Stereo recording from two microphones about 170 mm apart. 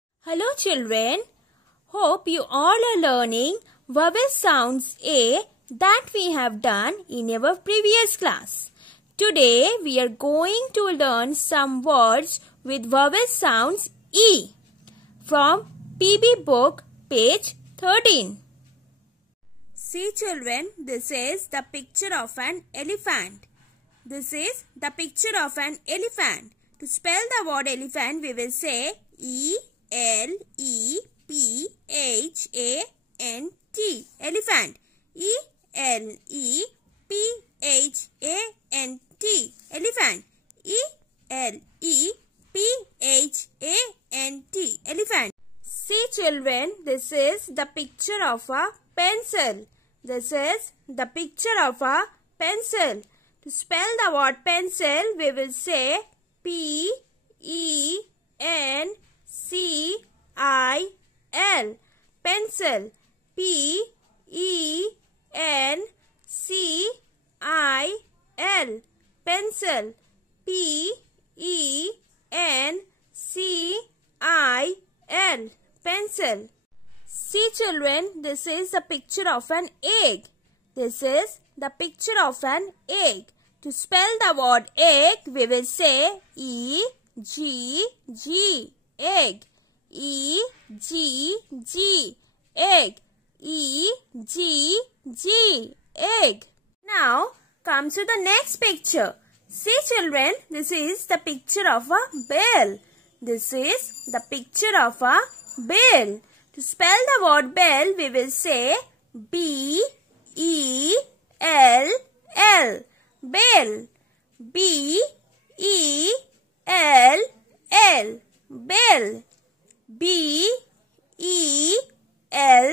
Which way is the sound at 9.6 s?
30° left (ahead or behind).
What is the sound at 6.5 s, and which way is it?
A woman's voice, 25° left (ahead or behind).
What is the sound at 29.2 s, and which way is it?
Speech, 15° right (ahead or behind).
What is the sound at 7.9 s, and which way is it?
A woman's voice, 10° left (ahead or behind).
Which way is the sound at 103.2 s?
10° left (ahead or behind).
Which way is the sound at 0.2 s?
10° left (ahead or behind).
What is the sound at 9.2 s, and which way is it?
A woman's voice, 10° left (ahead or behind).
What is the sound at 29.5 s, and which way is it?
Speech, 10° left (ahead or behind).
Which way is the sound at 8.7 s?
30° left (ahead or behind).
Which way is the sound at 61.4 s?
10° left (ahead or behind).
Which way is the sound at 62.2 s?
10° left (ahead or behind).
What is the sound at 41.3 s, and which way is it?
A woman's voice, 10° left (ahead or behind).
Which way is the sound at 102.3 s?
10° left (ahead or behind).